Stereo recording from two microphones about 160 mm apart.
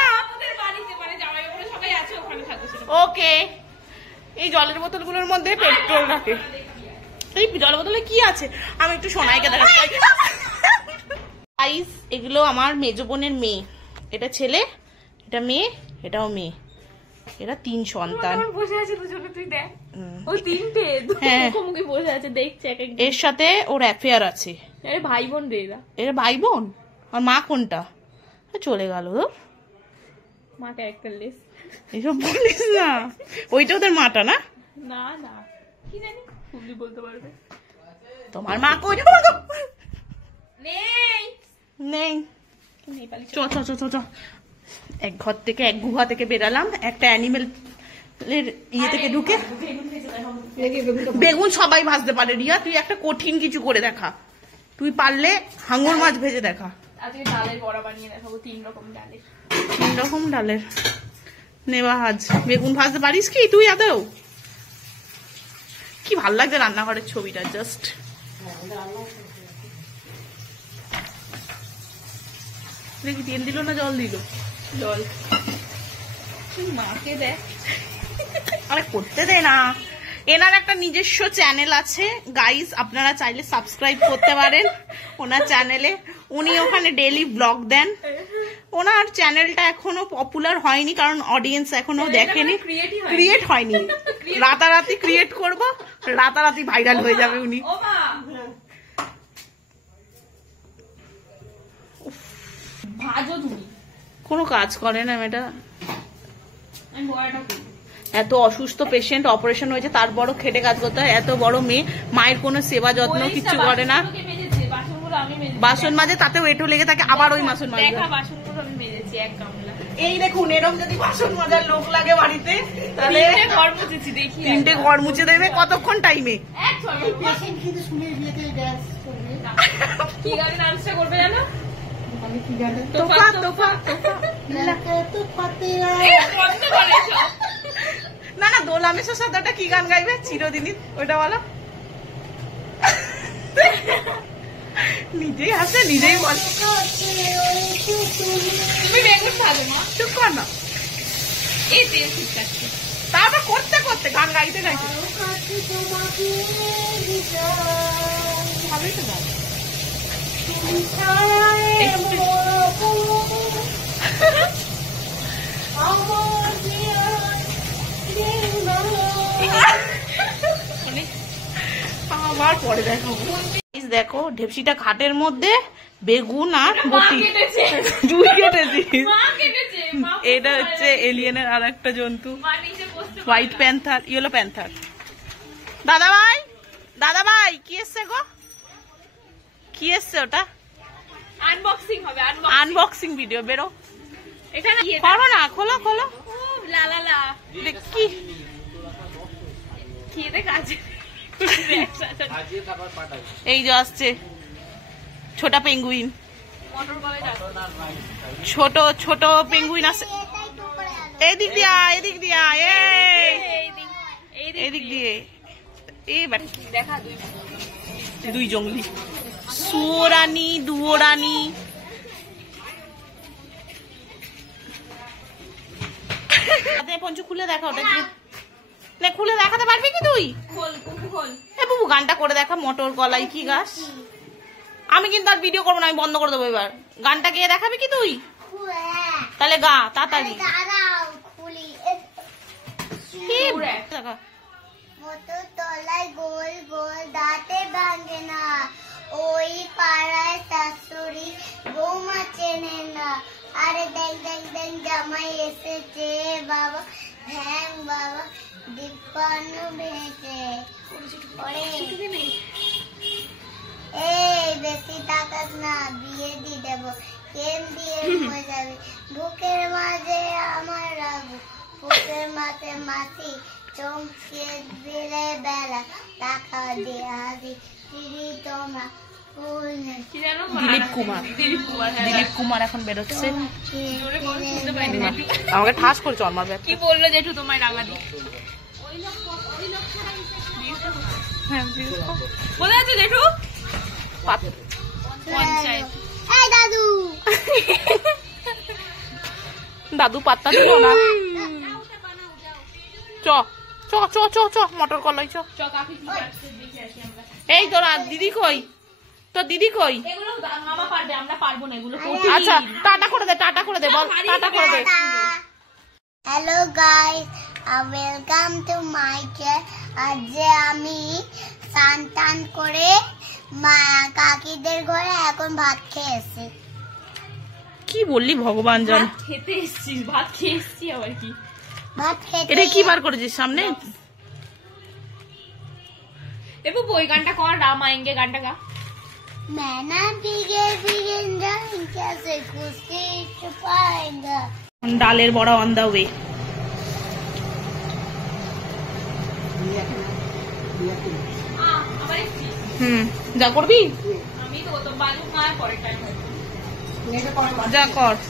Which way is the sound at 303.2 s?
10° right (ahead or behind).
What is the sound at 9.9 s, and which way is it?
Snicker, 10° right (ahead or behind).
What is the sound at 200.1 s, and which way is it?
A woman's voice, 40° left (ahead or behind).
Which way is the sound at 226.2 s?
Centre (ahead or behind).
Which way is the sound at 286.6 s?
70° right (ahead or behind).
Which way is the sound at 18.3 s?
15° left (ahead or behind).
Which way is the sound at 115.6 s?
Centre (ahead or behind).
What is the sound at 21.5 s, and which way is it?
A woman's voice, 35° left (ahead or behind).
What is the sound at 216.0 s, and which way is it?
Speech, 5° right (ahead or behind).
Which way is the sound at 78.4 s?
10° right (ahead or behind).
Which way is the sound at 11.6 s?
Centre (ahead or behind).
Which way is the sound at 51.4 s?
30° right (ahead or behind).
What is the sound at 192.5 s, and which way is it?
A woman's voice, centre (ahead or behind).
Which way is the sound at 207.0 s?
30° left (ahead or behind).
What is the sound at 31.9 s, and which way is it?
Speech, 5° right (ahead or behind).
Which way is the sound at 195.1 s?
Centre (ahead or behind).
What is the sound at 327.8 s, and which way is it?
A woman's voice, centre (ahead or behind).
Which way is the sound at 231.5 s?
Centre (ahead or behind).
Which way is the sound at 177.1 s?
25° left (ahead or behind).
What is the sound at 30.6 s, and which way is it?
A woman's voice, 40° left (ahead or behind).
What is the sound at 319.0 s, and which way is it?
A child's voice, 25° right (ahead or behind).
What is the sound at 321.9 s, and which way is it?
A woman's voice, 10° right (ahead or behind).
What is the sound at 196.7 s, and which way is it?
A woman's voice, 40° left (ahead or behind).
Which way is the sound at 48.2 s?
10° right (ahead or behind).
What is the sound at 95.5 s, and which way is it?
Speech, 5° right (ahead or behind).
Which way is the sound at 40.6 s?
90° right.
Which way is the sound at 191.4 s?
45° left (ahead or behind).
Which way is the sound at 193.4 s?
15° right (ahead or behind).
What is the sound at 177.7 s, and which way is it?
Speech, 10° left (ahead or behind).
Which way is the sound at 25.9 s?
Centre (ahead or behind).